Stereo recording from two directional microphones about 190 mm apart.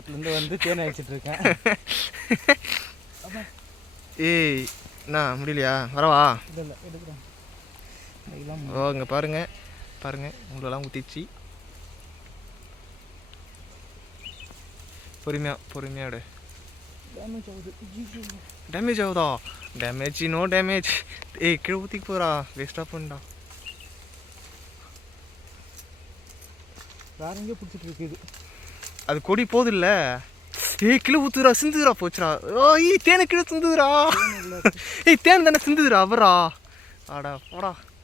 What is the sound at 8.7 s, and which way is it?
Speech, 5° right (ahead or behind).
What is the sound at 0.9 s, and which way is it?
Speech, 35° right (ahead or behind).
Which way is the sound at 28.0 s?
30° right (ahead or behind).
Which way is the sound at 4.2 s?
15° right (ahead or behind).